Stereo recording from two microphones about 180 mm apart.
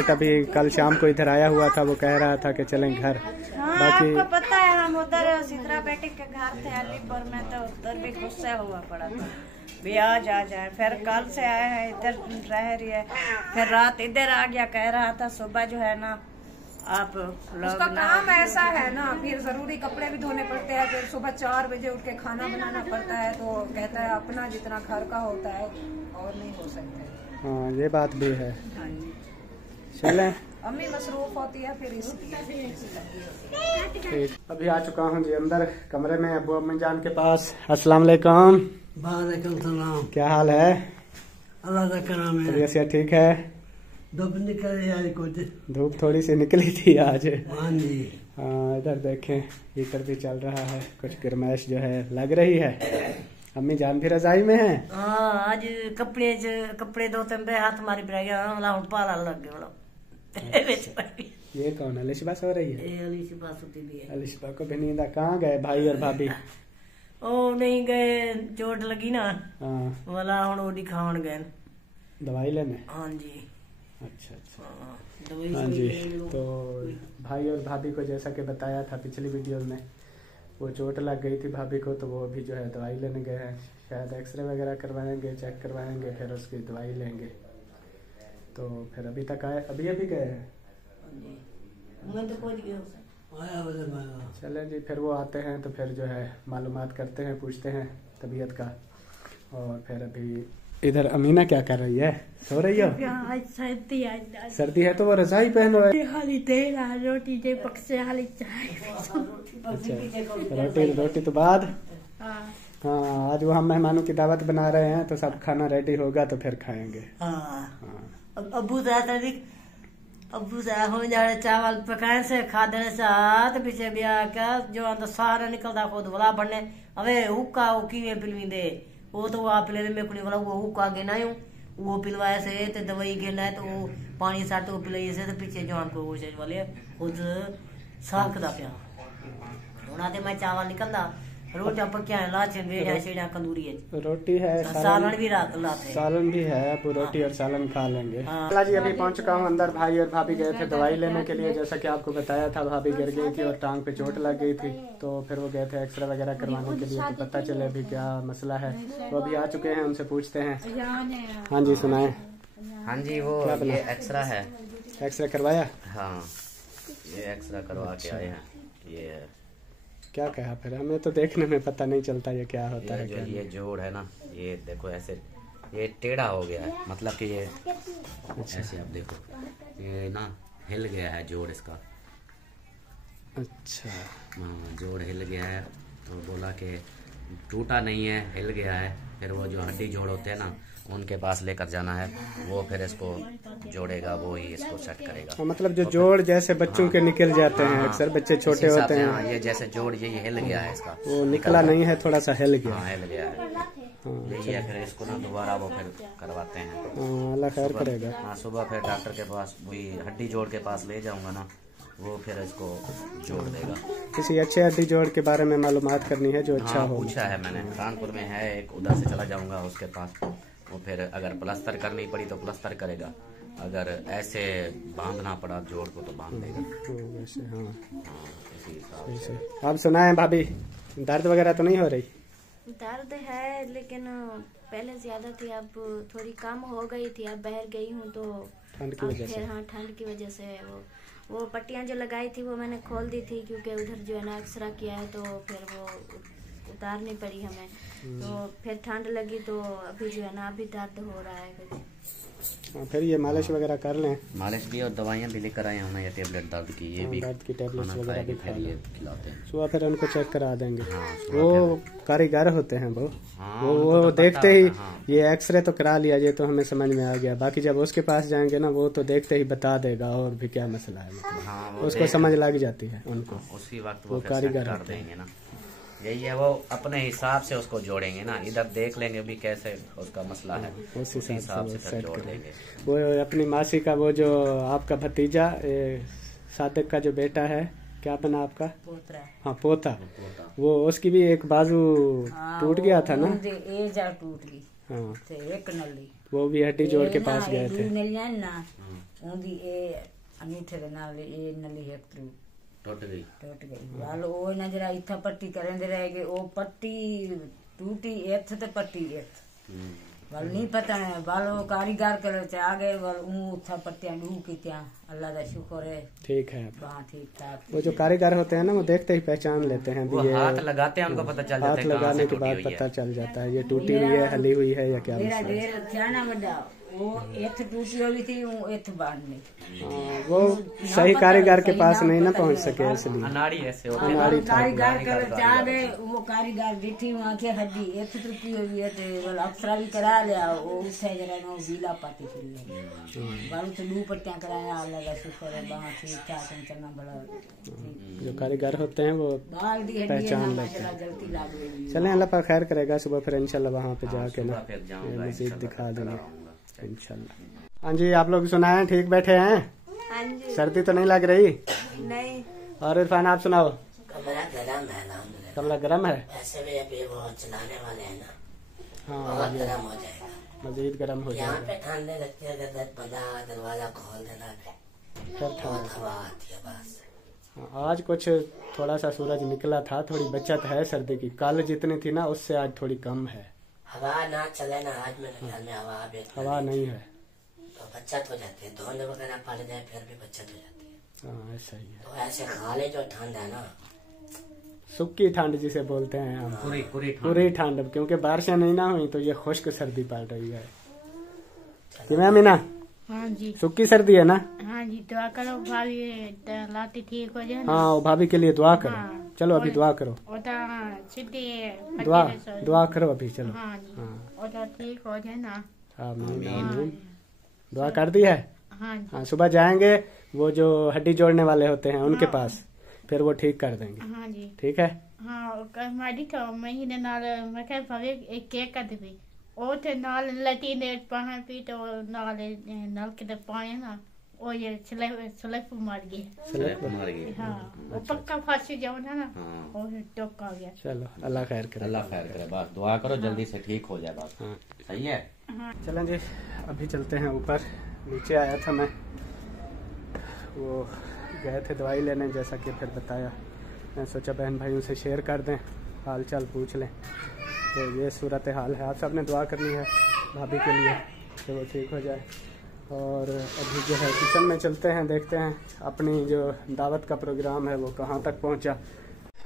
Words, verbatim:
कभी कल शाम को इधर आया हुआ था, वो कह रहा था कि चलें घर। हाँ, बाकी आपको पता है हम उधर सिद्रा बेटे के घर थे अलीपुर में, तो उधर भी गुस्सा हुआ पड़ा था भी आज आ जाए। फिर कल से आए हैं, इधर रह रही है, फिर रात इधर आ गया, कह रहा था सुबह जो है ना आप उसका काम ऐसा है ना, फिर जरूरी कपड़े भी धोने पड़ते हैं, फिर सुबह चार बजे उठ के खाना बनाना पड़ता है, तो कहता है अपना जितना घर का होता है और नहीं हो सकता। हाँ ये बात भी है। हाँ जी चलें, अम्मी मसरूफ होती है फिर इसलिए। अभी आ चुका हूँ जी अंदर कमरे में अब्बू अम्मी जान के पास। अस्सलाम वालेकुम। वालेकुम सलाम। क्या हाल है? अल्लाह का करम है। तबीयत ठीक है? धूप निकली यार, कुछ धूप थोड़ी सी निकली थी आज। हाँ जी। हाँ इधर देखें हीटर भी चल रहा है, कुछ गर्माइश जो है लग रही है। अम्मी जान भी रजाई में है। हाँ आज कपड़े कपड़े दो तीन हाथ मारी पड़ गया, पाला लग गया। ये कौन है? अलिशबा सो रही है? अलिशबा सोती भी है। अलिशबा को भी नींद। कहाँ गए भाई और भाभी? ओ नहीं गए, चोट लगी ना। हाँ वाला हुण वो दिखावन गए दवाई लेने। हाँ जी। अच्छा अच्छा। हाँ जी, तो भाई और भाभी को जैसा कि बताया था पिछली वीडियो में, वो चोट लग गई थी भाभी को, तो वो अभी जो है दवाई लेने गए हैं। शायद एक्सरे वगैरह करवाएंगे, चेक करवाएंगे, फिर उसकी दवाई लेंगे। तो फिर अभी तक आए? अभी अभी गए हैं? चलें जी, फिर वो आते हैं तो फिर जो है मालूमात करते हैं, पूछते हैं तबीयत का। और फिर अभी इधर अमीना क्या कर रही है? सो रही हो? आज सर्दी आज सर्दी है तो वो रजाई पहन रही है। हाली तेल रोटी दे पकसे, हाली चाय। अच्छा रोटी रोटी तो बाद। हाँ आज वो हम मेहमानों की दावत बना रहे हैं, तो सब खाना रेडी होगा तो फिर खाएंगे। हाँ अबू अबू हो जाए चावल पकाए से खादने से हाथ पीछे ब्याह का जो अंदर सारा निकलता खुद वाला बनने। अबे हुक्का वो किवे पिलवी दे, वो तो आप पिले में कुड़ी वाला वो हुक्का गिना हूँ, वो पिलवाए से तो दवाई गिना है, तो वो पानी साथ वो पिलाई से तो पीछे जो हमको वो चीज वाले खुद साखदा पिया होना। तो मैं चावल निकलता रोटी पक्या लाचे बेड़ा शेड़ा कंदूरी है, रोटी है, सालन भी रात लाते, सालन भी है, अब रोटी और सालन खा लेंगे। हाँ जी अभी पहुंच चुका हूँ अंदर। भाई और भाभी गए थे दवाई लेने के लिए, जैसा कि आपको बताया था। भाभी गिर गई थी और टांग पे चोट लग गई थी, तो फिर वो गए थे एक्सरे वगैरह करवाने के लिए, तो पता चले अभी क्या मसला है। वो अभी आ चुके हैं, उनसे पूछते हैं। हाँ जी सुनाए। हाँ जी वो ये एक्सरा है। एक्सरे करवाया? हाँ ये एक्सरा करवा के आए हैं। ये क्या कहा फिर? हमें तो देखने में पता नहीं चलता ये क्या होता है। जो ये जोड़ है ना, ये देखो ऐसे ये टेढ़ा हो गया है, मतलब कि ये ऐसे आप देखो ये ना हिल गया है जोड़ इसका। अच्छा हाँ जोड़ हिल गया है, तो बोला कि टूटा नहीं है, हिल गया है। फिर वो जो हड्डी जोड़ होते हैं ना, उनके पास लेकर जाना है, वो फिर इसको जोड़ेगा, वो ही इसको सेट करेगा। मतलब जो जोड़ जैसे बच्चों हाँ, के निकल जाते हैं, अक्सर बच्चे छोटे होते हैं। हाँ, ये जैसे जोड़ ये हिल गया है इसका, वो निकला नहीं है, थोड़ा सा हिल गया। हाँ, हिल गया है। यही है, फिर इसको ना दोबारा वो फिर करवाते हैं। अल्लाह खैर करेगा। हाँ सुबह फिर डॉक्टर के पास वही हड्डी जोड़ के पास ले जाऊंगा ना, वो फिर इसको जोड़ देगा। किसी अच्छे हड्डी जोड़ के बारे में मालूमात करनी है जो अच्छा हाँ, हो। पूछा है मैंने, कानपुर में है एक, उधर से चला जाऊंगा उसके पास। वो फिर अगर प्लास्टर करनी पड़ी तो प्लास्टर करेगा, अगर ऐसे बांधना पड़ा जोड़ को तो बांध देगा। वैसे हाँ, हाँ इसी आप सुनाएं भाभी, दर्द वगैरह तो नहीं हो रही? दर्द है लेकिन पहले ज्यादा थी, अब थोड़ी कम हो गई थी। अब बाहर गई हूँ तो ठंड की वजह से। हाँ ठंड की वजह से वो वो पट्टियाँ जो लगाई थी वो मैंने खोल दी थी, क्योंकि उधर जो है ना एक्सरा किया है तो फिर वो उतारनी पड़ी हमें। तो फिर ठंड लगी तो अभी जो है ना अभी दर्द हो रहा है कुछ। फिर ये मालिश वगैरह कर लें, मालिश भी और दवाइयाँ भी लेकर आए हैं, ये टेबलेट दर्द की, ये भी दर्द की टेबलेट्स वगैरह भी खिलाते हैं। सुबह फिर उनको चेक करा देंगे। हाँ, वो कारीगर होते हैं वो हाँ, वो, वो तो देखते ही हाँ। ये एक्सरे तो करा लिया, ये तो हमें समझ में आ गया, बाकी जब उसके पास जाएंगे ना वो तो देखते ही बता देगा और भी क्या मसला है, मतलब हाँ, उसको समझ लग जाती है उनको, उसी वक्त वो कारीगर होते हैं ना। यही है, वो अपने हिसाब से उसको जोड़ेंगे ना, इधर देख लेंगे भी कैसे उसका मसला है, उस हिसाब से फिर जोड़ देंगे। वो अपनी मासी का वो जो आपका भतीजा सादिक का जो बेटा है, क्या बना आपका? पोता। हाँ पोता, वो उसकी भी एक बाजू टूट गया था ना, ये जा टूट गई। हाँ एक नली, वो भी हड्डी जोड़ के पास गए थे ना, टूट गई टूट गई वाल ओ ना जरा इथा पट्टी करेंदे रह गए, ओ पट्टी टूटी एथ ते पट्टी एथ वाल नहीं पता है, वालो कारीगर करे च आ गए वाल ऊ उथा पट्टियां डू की क्या, अल्लाह दा शुक्र है ठीक है, हां ठीक ठाक। वो जो कारीगर होते हैं ना वो देखते ही पहचान लेते हैं, वो हाथ लगाते हैं उनको पता चल जाता है, हाथ लगाने के बाद पता चल जाता है ये टूटी हुई है, हली हुई है या क्या मसला है। मेरा ढेर था ना बड़ा, वो एथ टूटी हुई थी, वो एथ बांधने वो सही कारीगर के पास नहीं ना पहुंच सके, इसलिए अनाड़ी ऐसे होते हैं, कारीगर कर चाह गए, वो कारीगर बैठी वहां के हड्डी एथ टूटी हुई है, ते वाला अक्सरा भी करा लिया, वो उठे जरा नो बीला पाती थी वालों तो दो पट्टियां कराया, अल्लाह का शुक्र है बाहर ठीक ठाक चलना बड़ा। जो कारीगर होते हैं वो पहचान लेते हैं। चलें अल्लाह पाक खैर करेगा, सुबह फिर इंशाल्लाह वहाँ पे जाके ना मजीद दिखा देंगे इंशाल्लाह। हाँ जी आप लोग सुनाए ठीक बैठे हैं? हाँ जी। सर्दी तो नहीं लग रही? नहीं। और इरफान आप सुनाओ। कमरा गर्म है, कमरा गर्म है, ऐसे भी अभी वो चलाने वाले हैं ना, हाँ गर्म हो जाएगा, मजीद गर्म हो जाएगा। यहाँ पे ठंड लगती है, दरवाजा खोल देना फिर हवा आती है बस। आज कुछ थोड़ा सा सूरज निकला था, थोड़ी बचत है सर्दी की, कल जितनी थी ना उससे आज थोड़ी कम है। हवा ना चले ना आज मेरे ख्याल में हवा हवा नहीं है तो बचत हो जाती है, धुंध वगैरह पड़ जाए फिर भी बचत हो जाती है। हाँ ऐसा ही है। तो ऐसे खाले जो ठंड है ना, सुक्की ठंड जिसे बोलते हैं हम, पूरी पूरी पूरी ठंड, क्योंकि बारिशें नहीं ना हुई तो ये खुश्क सर्दी पड़ रही है। कि मीना? हाँ जी। सुक्की सर्दी है ना? हाँ जी। दुआ करो भाभी लाती ठीक हो जाए। हाँ वो भाभी के लिए दुआ करो। हाँ। चलो अभी दुआ करो। सीधी दुआ दुआ करो अभी चलो। हाँ हाँ ठीक हो जाए ना। आमीन। दुआ कर दी है? हाँ जी। हाँ सुबह जाएंगे वो जो हड्डी जोड़ने वाले होते हैं उनके पास, फिर वो ठीक कर देंगे। हाँ जी ठीक है। हाँ माड़ी तो महीने नाल मैं कह भाभी एक केक कर दी ਉਹ ਤੇ ਨਾਲ ਲੱਟੀ ਨੇ ਪਾਣੀ ਪੀ ਤੇ ਨਾਲ ਨਾਲ ਕਿਤੇ ਪਾਏ ਨਾ ਉਹ ਇਹ ਸਲਿਪ ਸਲਿਪ ਮਾਰ ਗਈ ਸਲਿਪ ਮਾਰ ਗਈ ਹਾਂ ਉਹ ਪੱਕਾ ਫਸ ਜਾਉਣਾ ਨਾ ਉਹ टोक आ गया। चलो अल्लाह खैर करे, अल्लाह खैर करे, बस दुआ करो जल्दी से ठीक हो जाए बात। सही है। चलें जी अभी चलते हैं ऊपर। नीचे आया था मैं, वो गए थे दवाई लेने जैसा कि फिर बताया, मैं सोचा बहन भाइयों से शेयर कर दें, हाल चाल पूछ लें। तो ये सूरत हाल है, आप सब ने दुआ करनी है भाभी के लिए कि वो ठीक हो जाए। और अभी जो है किचन में चलते हैं, देखते हैं अपनी जो दावत का प्रोग्राम है वो कहाँ तक पहुँचा।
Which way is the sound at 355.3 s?
15° left (ahead or behind).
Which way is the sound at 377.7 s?
5° left (ahead or behind).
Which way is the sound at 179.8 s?
65° right (ahead or behind).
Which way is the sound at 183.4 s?
5° left (ahead or behind).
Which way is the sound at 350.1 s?
15° left (ahead or behind).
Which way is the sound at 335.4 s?
50° left (ahead or behind).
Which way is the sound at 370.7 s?
5° left (ahead or behind).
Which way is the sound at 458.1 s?
10° left (ahead or behind).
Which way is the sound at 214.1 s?
20° left (ahead or behind).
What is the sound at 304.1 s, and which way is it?
A man's voice, 20° left (ahead or behind).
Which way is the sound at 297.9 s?
20° left (ahead or behind).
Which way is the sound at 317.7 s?
15° left (ahead or behind).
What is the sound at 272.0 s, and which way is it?
Speech, 20° left (ahead or behind).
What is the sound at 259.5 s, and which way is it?
Speech, 10° left (ahead or behind).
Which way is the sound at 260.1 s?
25° left (ahead or behind).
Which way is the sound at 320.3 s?
5° right (ahead or behind).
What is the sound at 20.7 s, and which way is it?
Speech, 15° left (ahead or behind).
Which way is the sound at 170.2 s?
Centre (ahead or behind).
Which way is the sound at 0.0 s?
15° left (ahead or behind).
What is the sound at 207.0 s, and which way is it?
Speech, 25° left (ahead or behind).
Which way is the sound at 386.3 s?
5° left (ahead or behind).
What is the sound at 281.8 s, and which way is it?
Speech, 15° left (ahead or behind).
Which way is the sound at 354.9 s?
Centre (ahead or behind).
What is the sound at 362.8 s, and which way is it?
Speech, 5° left (ahead or behind).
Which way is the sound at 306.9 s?
15° right (ahead or behind).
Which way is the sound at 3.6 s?
15° right (ahead or behind).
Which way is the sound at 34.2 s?
5° left (ahead or behind).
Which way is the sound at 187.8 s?
65° right (ahead or behind).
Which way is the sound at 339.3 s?
25° left (ahead or behind).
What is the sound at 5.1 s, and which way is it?
A woman's voice, 5° right (ahead or behind).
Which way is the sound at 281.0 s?
10° left (ahead or behind).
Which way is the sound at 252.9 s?
5° left (ahead or behind).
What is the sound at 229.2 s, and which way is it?
Speech, 20° left (ahead or behind).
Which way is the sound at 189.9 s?
60° right (ahead or behind).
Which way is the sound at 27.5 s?
15° left (ahead or behind).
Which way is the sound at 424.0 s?
Centre (ahead or behind).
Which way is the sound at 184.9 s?
60° right (ahead or behind).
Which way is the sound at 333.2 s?
5° right (ahead or behind).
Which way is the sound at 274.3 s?
20° left (ahead or behind).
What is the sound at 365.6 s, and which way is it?
Speech, 10° left (ahead or behind).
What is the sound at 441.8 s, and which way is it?
Speech, 50° left (ahead or behind).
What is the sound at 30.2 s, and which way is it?
A woman's voice, 10° left (ahead or behind).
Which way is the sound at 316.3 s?
5° left (ahead or behind).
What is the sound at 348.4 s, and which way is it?
Speech, 30° left (ahead or behind).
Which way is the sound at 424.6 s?
10° left (ahead or behind).